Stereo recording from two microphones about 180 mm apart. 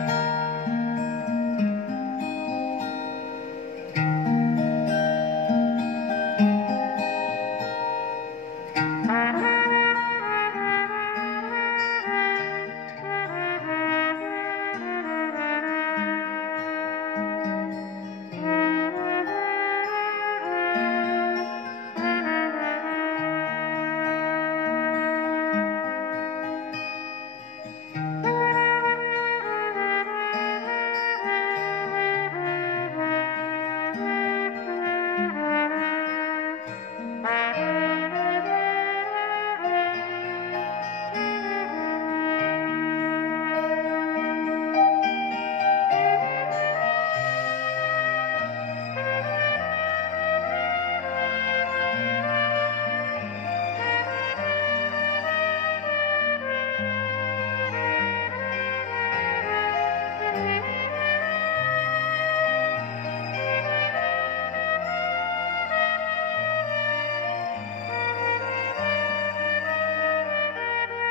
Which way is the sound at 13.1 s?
15° left (ahead or behind).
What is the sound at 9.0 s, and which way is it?
Trumpet, 20° left (ahead or behind).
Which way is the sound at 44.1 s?
40° left (ahead or behind).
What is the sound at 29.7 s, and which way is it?
Trumpet, 20° left (ahead or behind).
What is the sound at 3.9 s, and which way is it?
Music, 40° left (ahead or behind).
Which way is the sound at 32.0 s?
20° left (ahead or behind).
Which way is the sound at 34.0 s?
20° left (ahead or behind).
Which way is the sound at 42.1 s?
20° left (ahead or behind).